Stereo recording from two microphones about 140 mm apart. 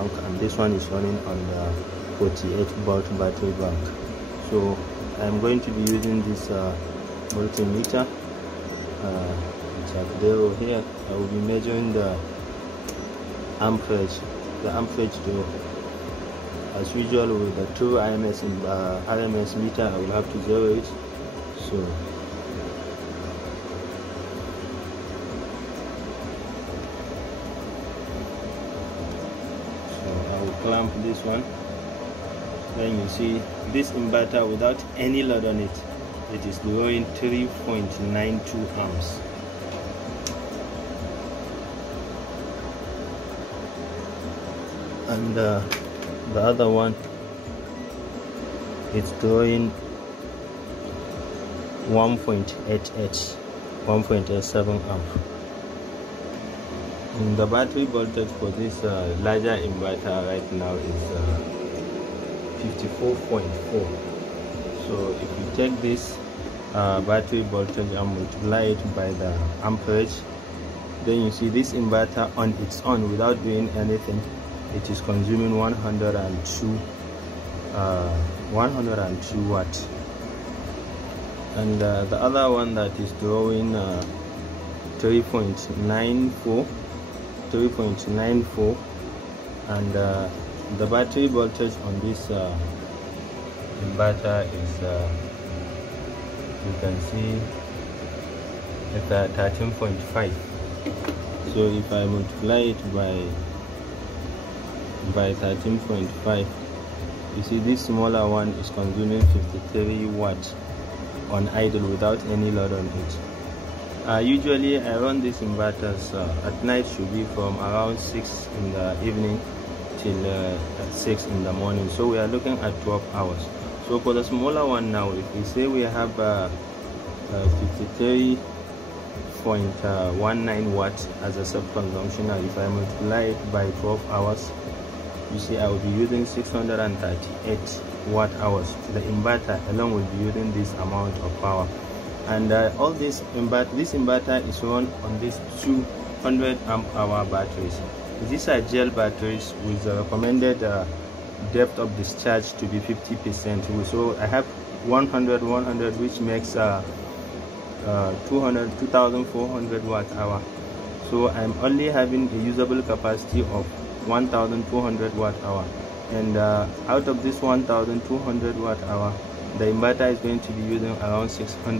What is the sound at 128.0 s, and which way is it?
Speech, 30° right (ahead or behind).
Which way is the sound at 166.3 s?
20° right (ahead or behind).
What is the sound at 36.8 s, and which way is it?
Speech, 65° right (ahead or behind).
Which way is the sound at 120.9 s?
15° right (ahead or behind).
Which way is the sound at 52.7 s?
30° left (ahead or behind).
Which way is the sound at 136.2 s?
15° right (ahead or behind).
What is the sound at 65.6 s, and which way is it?
Speech, 40° right (ahead or behind).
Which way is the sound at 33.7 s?
70° right (ahead or behind).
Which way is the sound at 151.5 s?
15° right (ahead or behind).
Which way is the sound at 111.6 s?
30° right (ahead or behind).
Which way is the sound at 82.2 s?
20° right (ahead or behind).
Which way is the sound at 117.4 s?
15° right (ahead or behind).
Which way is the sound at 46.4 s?
30° left (ahead or behind).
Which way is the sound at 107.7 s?
25° right (ahead or behind).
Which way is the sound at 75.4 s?
25° right (ahead or behind).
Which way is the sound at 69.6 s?
30° right (ahead or behind).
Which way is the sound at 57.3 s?
30° right (ahead or behind).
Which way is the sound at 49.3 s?
25° left (ahead or behind).